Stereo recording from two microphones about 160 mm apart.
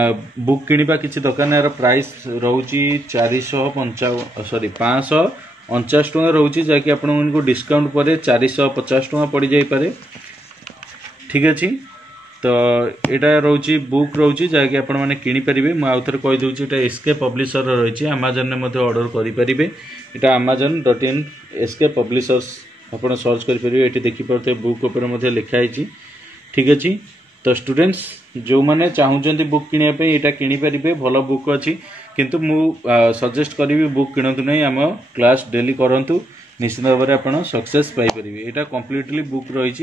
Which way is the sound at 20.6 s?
20° right (ahead or behind).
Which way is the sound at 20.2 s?
5° right (ahead or behind).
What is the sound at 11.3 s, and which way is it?
Speech, 10° right (ahead or behind).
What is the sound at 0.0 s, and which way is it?
Speech, 15° right (ahead or behind).